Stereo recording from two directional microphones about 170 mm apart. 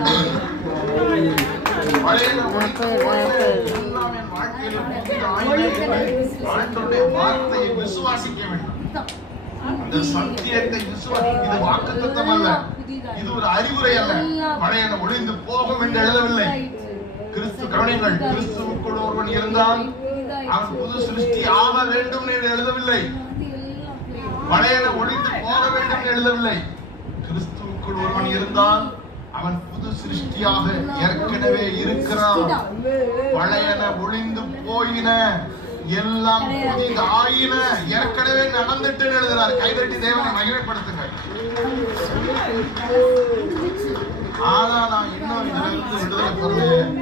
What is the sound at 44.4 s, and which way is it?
A man's voice, 25° left (ahead or behind).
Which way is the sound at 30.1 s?
20° left (ahead or behind).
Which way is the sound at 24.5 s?
20° left (ahead or behind).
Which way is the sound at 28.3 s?
20° left (ahead or behind).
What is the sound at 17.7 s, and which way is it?
A man's voice, 20° left (ahead or behind).